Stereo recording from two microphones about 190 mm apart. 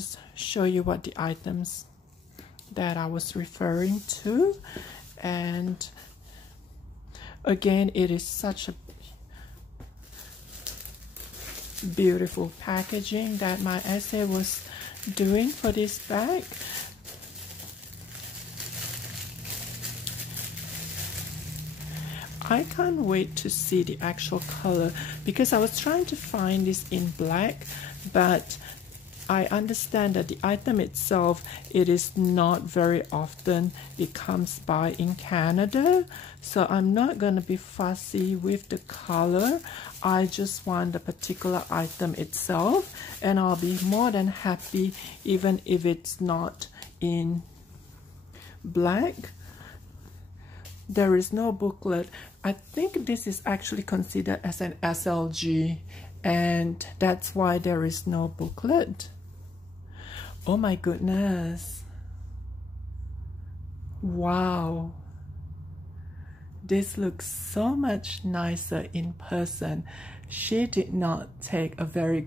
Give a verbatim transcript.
show you what the items that I was referring to. And again, it is such a beautiful packaging that my essay was doing for this bag. I can't wait to see the actual color, because I was trying to find this in black, but I understand that the item itself, it is not very often it comes by in Canada, so I'm not going to be fussy with the color. I just want the particular item itself, and I'll be more than happy even if it's not in black. There is no booklet. I think this is actually considered as an S L G, and that's why there is no booklet. Oh my goodness. Wow. This looks so much nicer in person. She did not take a very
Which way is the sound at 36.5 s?
30° left (ahead or behind).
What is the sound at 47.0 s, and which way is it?
Speech, 10° left (ahead or behind).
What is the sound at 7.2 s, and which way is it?
A woman's voice, 25° left (ahead or behind).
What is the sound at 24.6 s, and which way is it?
Speech, 55° left (ahead or behind).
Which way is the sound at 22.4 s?
45° left (ahead or behind).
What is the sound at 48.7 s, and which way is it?
Speech, 15° left (ahead or behind).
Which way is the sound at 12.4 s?
25° left (ahead or behind).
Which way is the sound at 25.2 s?
40° left (ahead or behind).